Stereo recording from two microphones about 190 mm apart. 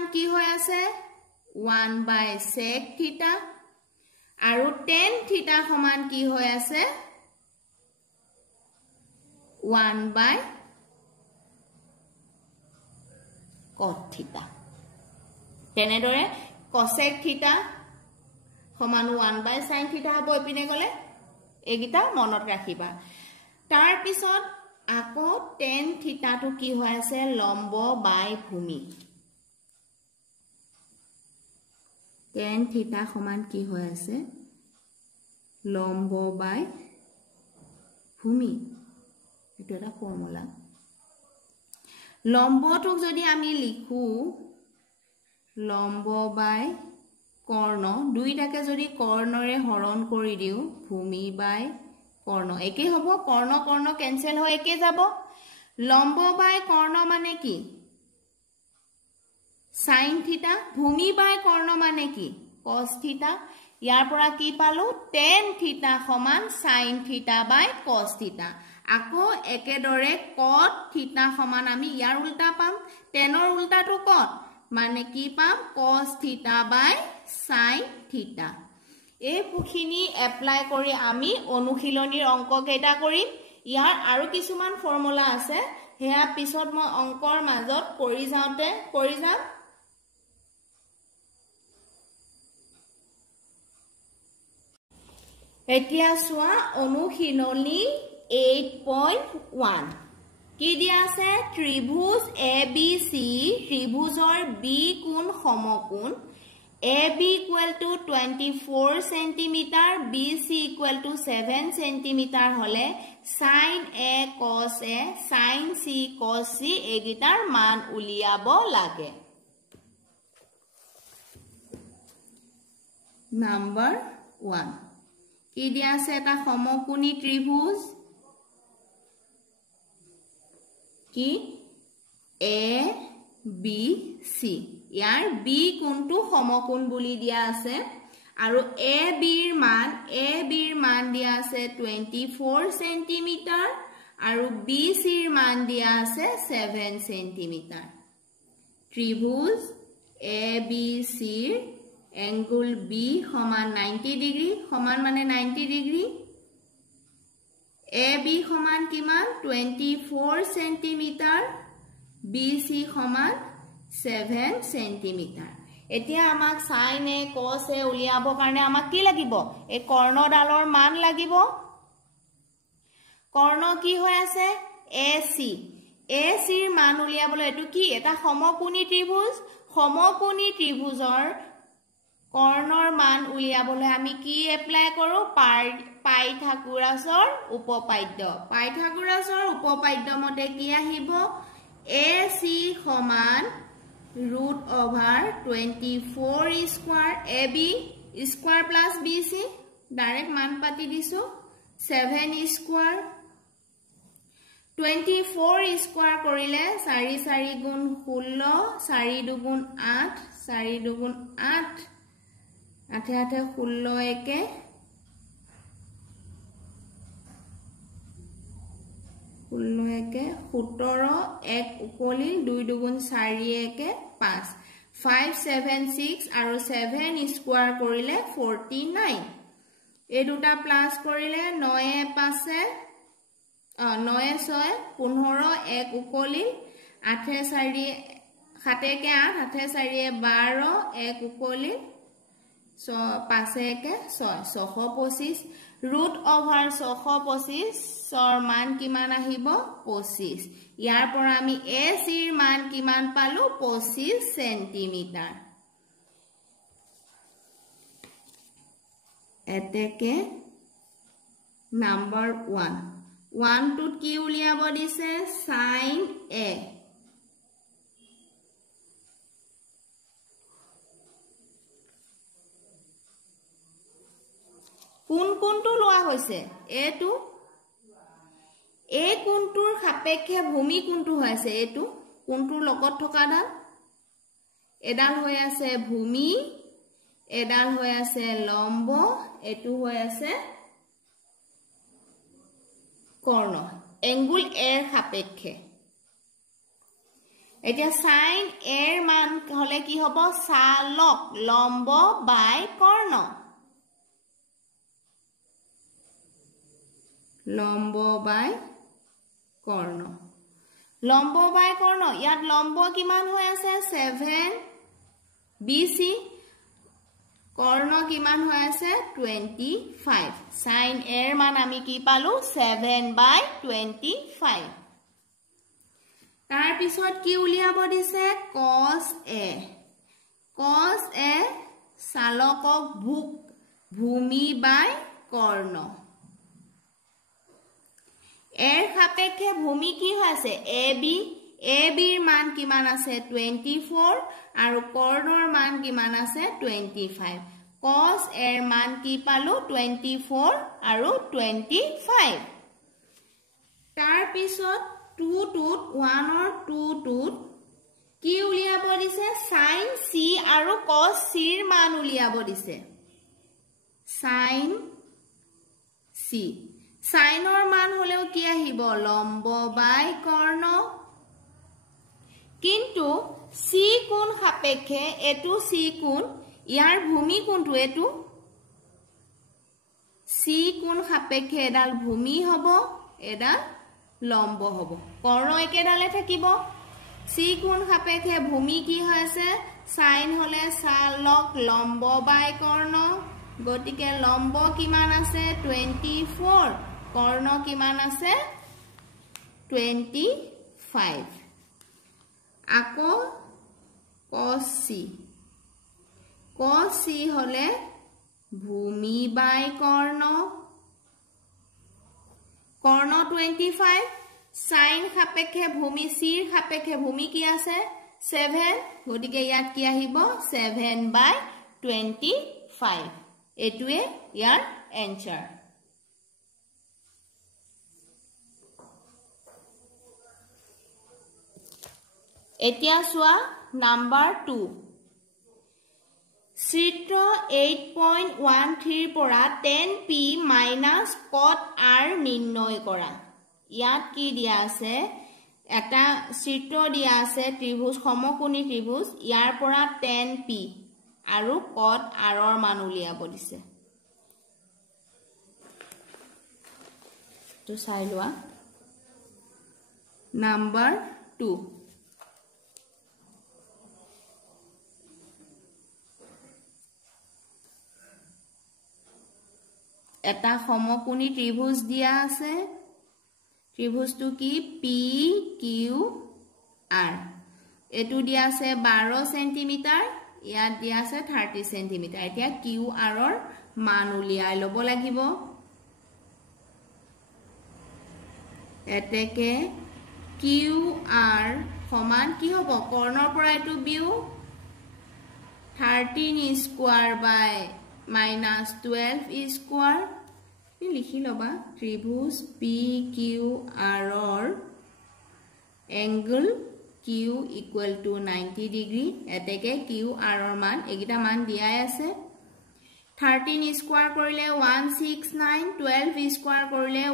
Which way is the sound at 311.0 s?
45° left (ahead or behind).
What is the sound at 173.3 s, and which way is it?
A woman's voice, 40° left (ahead or behind).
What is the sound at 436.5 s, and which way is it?
A woman's voice, 40° left (ahead or behind).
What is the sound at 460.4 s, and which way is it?
Speech, 60° left (ahead or behind).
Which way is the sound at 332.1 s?
55° left (ahead or behind).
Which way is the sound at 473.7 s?
60° left (ahead or behind).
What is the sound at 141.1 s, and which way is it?
A woman's voice, 50° left (ahead or behind).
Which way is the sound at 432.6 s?
30° left (ahead or behind).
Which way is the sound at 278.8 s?
50° left (ahead or behind).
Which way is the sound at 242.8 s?
50° left (ahead or behind).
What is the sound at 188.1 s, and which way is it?
A woman's voice, 45° left (ahead or behind).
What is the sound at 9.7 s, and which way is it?
A woman's voice, 45° left (ahead or behind).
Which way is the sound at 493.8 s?
60° left (ahead or behind).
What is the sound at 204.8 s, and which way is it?
A woman's voice, 50° left (ahead or behind).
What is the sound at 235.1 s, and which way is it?
A woman's voice, 50° left (ahead or behind).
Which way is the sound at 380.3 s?
50° left (ahead or behind).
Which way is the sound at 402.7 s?
55° left (ahead or behind).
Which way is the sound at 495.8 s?
55° left (ahead or behind).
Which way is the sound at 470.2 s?
45° left (ahead or behind).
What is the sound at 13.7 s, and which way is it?
A woman's voice, 40° left (ahead or behind).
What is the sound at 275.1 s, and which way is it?
A woman's voice, 40° left (ahead or behind).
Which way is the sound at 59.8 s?
50° left (ahead or behind).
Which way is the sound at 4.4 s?
45° left (ahead or behind).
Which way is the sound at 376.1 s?
50° left (ahead or behind).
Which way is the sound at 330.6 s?
60° left (ahead or behind).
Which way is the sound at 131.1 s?
55° left (ahead or behind).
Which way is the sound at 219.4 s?
50° left (ahead or behind).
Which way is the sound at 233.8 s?
50° left (ahead or behind).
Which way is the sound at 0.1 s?
55° left (ahead or behind).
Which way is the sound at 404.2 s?
55° left (ahead or behind).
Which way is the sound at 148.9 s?
60° left (ahead or behind).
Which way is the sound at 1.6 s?
50° left (ahead or behind).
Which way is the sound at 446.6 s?
40° left (ahead or behind).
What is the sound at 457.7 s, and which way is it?
A woman's voice, 30° left (ahead or behind).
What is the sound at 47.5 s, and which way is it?
A woman's voice, 55° left (ahead or behind).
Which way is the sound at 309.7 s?
55° left (ahead or behind).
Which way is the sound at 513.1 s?
55° left (ahead or behind).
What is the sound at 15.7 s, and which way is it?
A woman's voice, 35° left (ahead or behind).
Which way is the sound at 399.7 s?
45° left (ahead or behind).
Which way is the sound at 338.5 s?
50° left (ahead or behind).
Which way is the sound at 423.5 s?
45° left (ahead or behind).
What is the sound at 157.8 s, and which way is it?
A woman's voice, 60° left (ahead or behind).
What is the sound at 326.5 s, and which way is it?
A woman's voice, 55° left (ahead or behind).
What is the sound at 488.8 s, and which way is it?
A woman's voice, 55° left (ahead or behind).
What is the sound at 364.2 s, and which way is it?
A woman's voice, 55° left (ahead or behind).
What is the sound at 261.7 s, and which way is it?
Speech, 60° left (ahead or behind).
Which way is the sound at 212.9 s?
50° left (ahead or behind).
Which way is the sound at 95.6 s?
35° left (ahead or behind).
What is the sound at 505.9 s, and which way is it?
A woman's voice, 55° left (ahead or behind).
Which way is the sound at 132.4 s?
55° left (ahead or behind).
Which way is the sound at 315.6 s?
50° left (ahead or behind).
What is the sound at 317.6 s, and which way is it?
A woman's voice, 50° left (ahead or behind).